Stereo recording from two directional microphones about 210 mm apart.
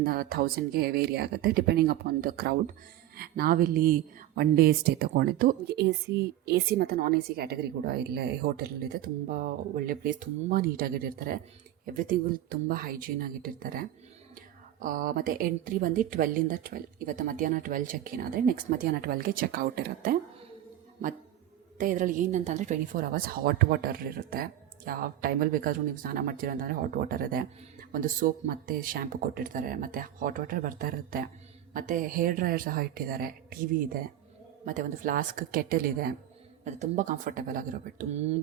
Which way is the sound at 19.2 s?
45° right (ahead or behind).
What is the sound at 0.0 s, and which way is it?
A woman's voice, 45° right (ahead or behind).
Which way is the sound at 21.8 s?
40° right (ahead or behind).